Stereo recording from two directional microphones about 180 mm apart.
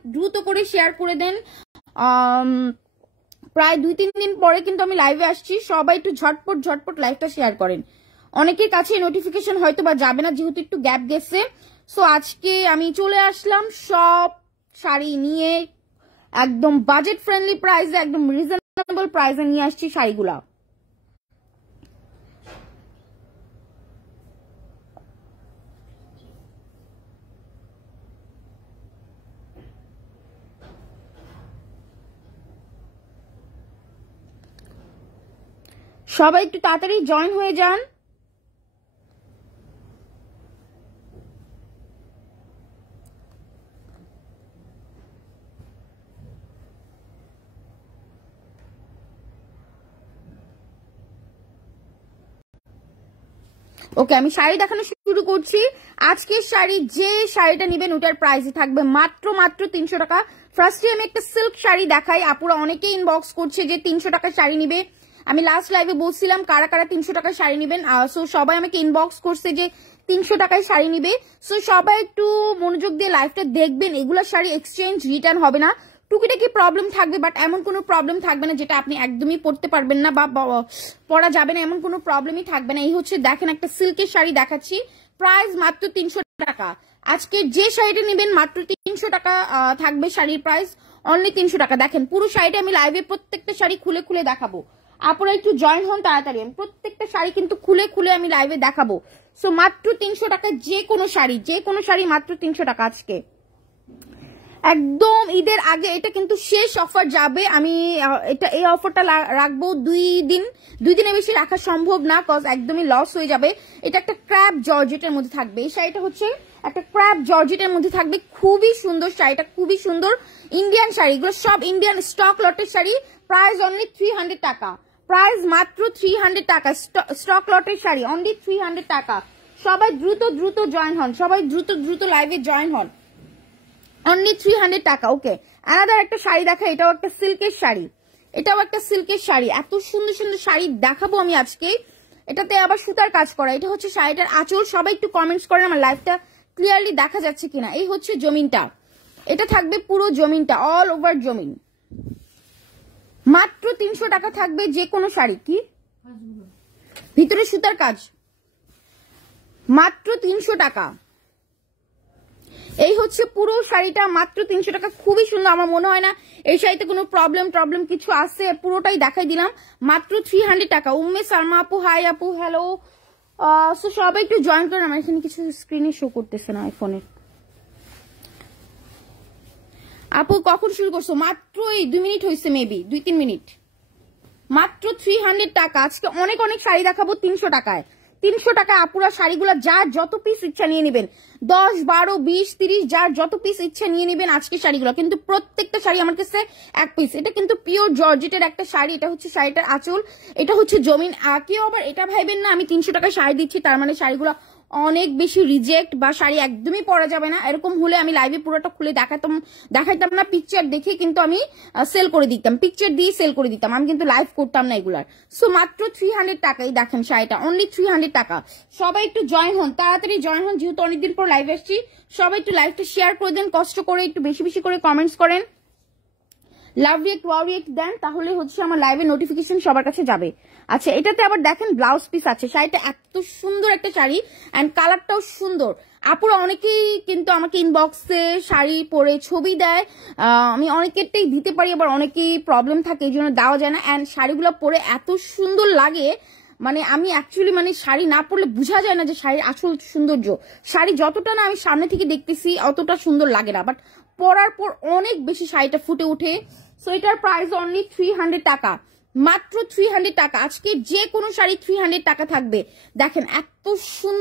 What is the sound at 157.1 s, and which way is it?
A woman's voice, 20° right (ahead or behind).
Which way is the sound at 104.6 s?
5° right (ahead or behind).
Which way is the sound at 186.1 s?
5° right (ahead or behind).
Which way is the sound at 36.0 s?
15° right (ahead or behind).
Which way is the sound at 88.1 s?
20° right (ahead or behind).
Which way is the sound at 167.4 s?
20° right (ahead or behind).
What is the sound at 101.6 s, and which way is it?
A woman's voice, 10° right (ahead or behind).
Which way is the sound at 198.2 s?
20° right (ahead or behind).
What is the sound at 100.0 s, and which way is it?
A woman's voice, 25° right (ahead or behind).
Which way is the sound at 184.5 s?
30° right (ahead or behind).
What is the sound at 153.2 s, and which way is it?
A woman's voice, 20° right (ahead or behind).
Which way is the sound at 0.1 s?
40° right (ahead or behind).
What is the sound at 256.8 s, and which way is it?
A woman's voice, 15° right (ahead or behind).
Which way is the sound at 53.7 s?
20° right (ahead or behind).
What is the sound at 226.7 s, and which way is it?
A woman's voice, 30° right (ahead or behind).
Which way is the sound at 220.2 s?
30° right (ahead or behind).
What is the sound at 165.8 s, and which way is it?
A woman's voice, 30° right (ahead or behind).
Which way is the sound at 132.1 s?
30° right (ahead or behind).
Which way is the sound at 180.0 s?
40° right (ahead or behind).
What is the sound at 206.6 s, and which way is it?
A woman's voice, 15° right (ahead or behind).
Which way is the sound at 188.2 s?
10° right (ahead or behind).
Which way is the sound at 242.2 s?
15° right (ahead or behind).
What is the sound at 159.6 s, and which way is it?
A woman's voice, 15° right (ahead or behind).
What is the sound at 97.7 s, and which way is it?
A woman's voice, 25° right (ahead or behind).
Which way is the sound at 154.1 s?
20° right (ahead or behind).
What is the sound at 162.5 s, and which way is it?
A woman's voice, 25° right (ahead or behind).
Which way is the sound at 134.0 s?
25° right (ahead or behind).